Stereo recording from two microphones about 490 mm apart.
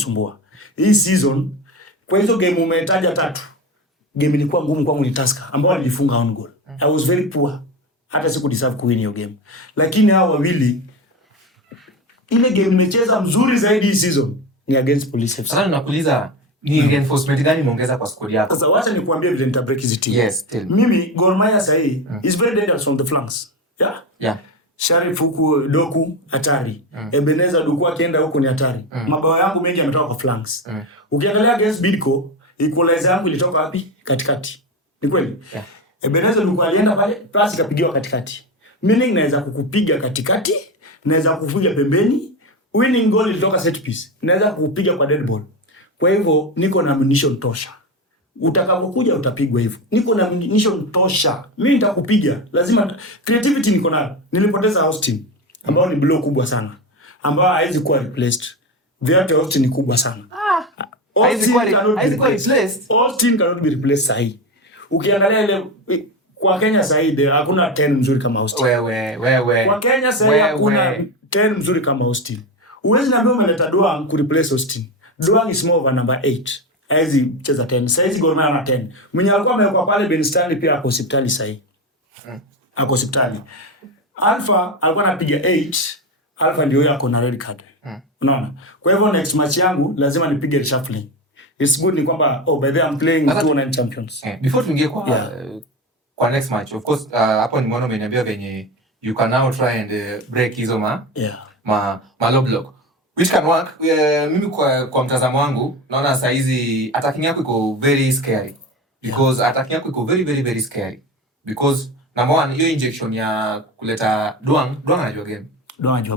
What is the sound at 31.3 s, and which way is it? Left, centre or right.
Speech, centre.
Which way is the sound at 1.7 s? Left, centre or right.
Left.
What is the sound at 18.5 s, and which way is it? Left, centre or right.
A man's voice, left.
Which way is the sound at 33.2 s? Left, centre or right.
Left.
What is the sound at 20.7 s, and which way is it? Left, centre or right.
A man's voice, left.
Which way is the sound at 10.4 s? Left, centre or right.
Left.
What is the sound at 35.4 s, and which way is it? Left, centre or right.
Speech, left.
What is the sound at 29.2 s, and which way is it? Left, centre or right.
Speech, left.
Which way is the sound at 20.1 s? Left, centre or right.
Centre.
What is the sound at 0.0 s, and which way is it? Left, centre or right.
Speech, left.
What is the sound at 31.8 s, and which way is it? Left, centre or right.
Speech, left.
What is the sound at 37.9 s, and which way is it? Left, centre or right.
Speech, left.